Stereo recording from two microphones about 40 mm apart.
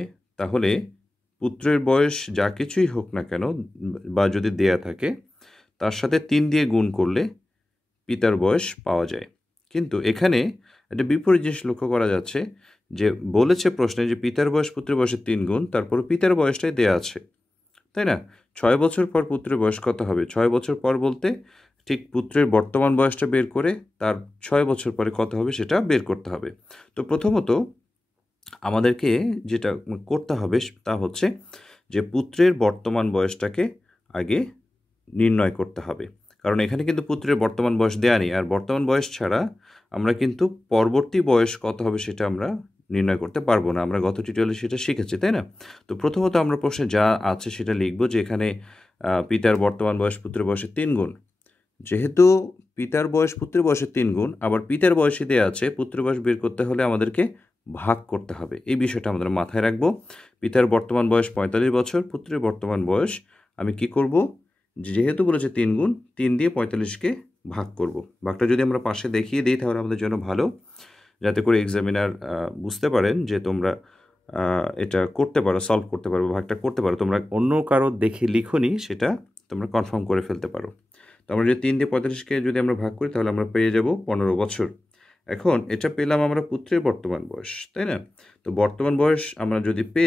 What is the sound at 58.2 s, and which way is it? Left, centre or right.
Speech, centre.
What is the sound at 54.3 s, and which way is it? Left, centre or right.
Speech, left.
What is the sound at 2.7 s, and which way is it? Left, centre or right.
Speech, left.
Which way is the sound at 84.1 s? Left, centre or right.
Left.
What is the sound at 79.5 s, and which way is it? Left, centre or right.
Speech, centre.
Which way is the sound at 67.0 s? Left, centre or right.
Centre.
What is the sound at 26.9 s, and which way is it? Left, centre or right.
Speech, left.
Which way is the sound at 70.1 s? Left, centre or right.
Centre.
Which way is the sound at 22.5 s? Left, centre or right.
Left.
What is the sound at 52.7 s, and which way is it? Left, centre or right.
Speech, left.